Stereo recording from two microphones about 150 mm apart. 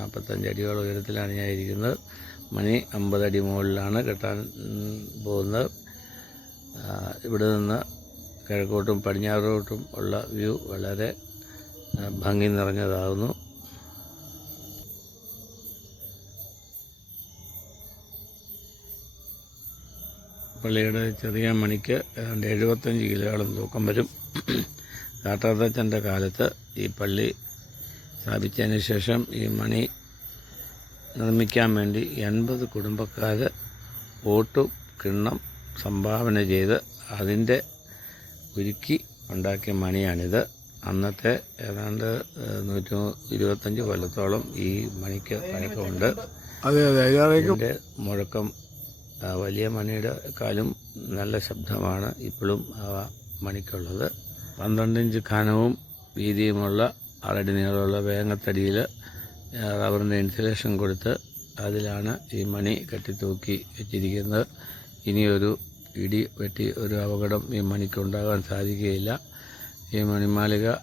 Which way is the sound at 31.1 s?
5° left (ahead or behind).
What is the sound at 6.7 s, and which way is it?
Speech, 10° left (ahead or behind).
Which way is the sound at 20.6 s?
10° left (ahead or behind).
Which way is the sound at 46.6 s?
15° right (ahead or behind).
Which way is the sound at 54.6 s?
Centre (ahead or behind).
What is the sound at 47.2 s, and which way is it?
Speech, 15° right (ahead or behind).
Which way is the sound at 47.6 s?
15° left (ahead or behind).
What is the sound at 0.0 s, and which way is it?
Speech, 10° left (ahead or behind).